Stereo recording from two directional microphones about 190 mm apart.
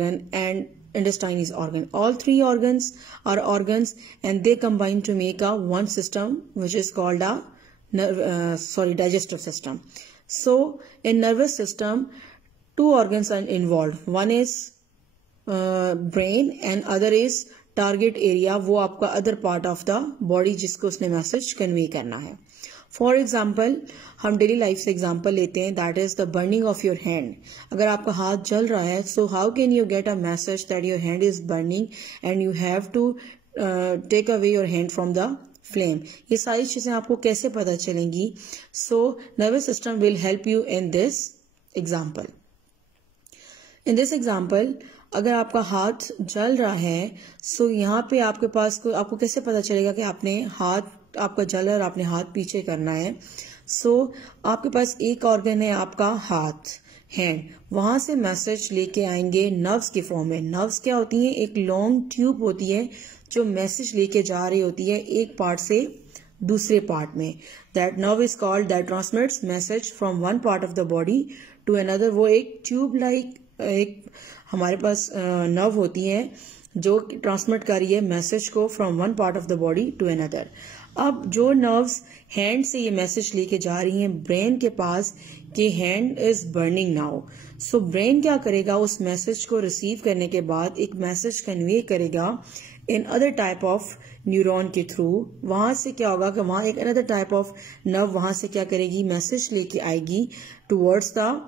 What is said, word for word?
and intestine is organ. All three organs are organs and they combine to make a one system which is called a nerve, uh, sorry digestive system. So in nervous system, two organs are involved. One is uh, brain and other is target area, वो आपका other part of the body जिसको उसने message convey करना है. For example, हम daily life से example लेते हैं, that is the burning of your hand. अगर आपका हाथ जल रहा है, so how can you get a message that your hand is burning and you have to uh, take away your hand from the flame? ये सारी चीजें आपको कैसे पता चलेंगी? So nervous system will help you in this example. In this example, अगर आपका हाथ जल रहा है, so यहाँ पे आपके पास को आपको कैसे पता चलेगा कि आपने हाथ आपका जल है और आपने हाथ पीछे करना है? सो so, आपके पास एक ऑर्गन है आपका हाथ, हैंड, वहां से मैसेज लेके आएंगे नर्व्स के फॉर्म में. नर्व्स क्या होती हैं? एक लॉन्ग ट्यूब होती है जो मैसेज लेके जा रही होती है एक पार्ट से दूसरे पार्ट में. That nerve is called that transmits message from one part of the body to another. वो एक ट्यूब लाइक एक हमारे पास नर्व होती है जो ट्रांसमिट कर रही है मैसेज को from one part of the body to another. अब जो नर्व्स हैंड से ये मैसेज लेके जा रही हैं ब्रेन के पास कि hand is burning now, so brain क्या करेगा? उस मैसेज को रिसीव करने के बाद एक मैसेज कन्वे करेगा in other type of neuron के थ्रू. वहां से क्या होगा कि वहां एक अनदर टाइप ऑफ नर्व वहां से क्या करेगी? मैसेज लेके आएगी टुवर्ड्स द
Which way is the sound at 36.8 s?
20° right (ahead or behind).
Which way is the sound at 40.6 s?
20° right (ahead or behind).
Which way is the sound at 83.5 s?
15° right (ahead or behind).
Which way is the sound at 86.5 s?
15° right (ahead or behind).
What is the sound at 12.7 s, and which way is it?
A woman's voice, 15° right (ahead or behind).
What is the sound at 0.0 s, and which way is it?
A woman's voice, 15° right (ahead or behind).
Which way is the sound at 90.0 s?
15° right (ahead or behind).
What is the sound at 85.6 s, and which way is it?
A woman's voice, 25° left (ahead or behind).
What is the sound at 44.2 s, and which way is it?
Speech, 20° right (ahead or behind).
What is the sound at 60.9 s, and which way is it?
Speech, 15° right (ahead or behind).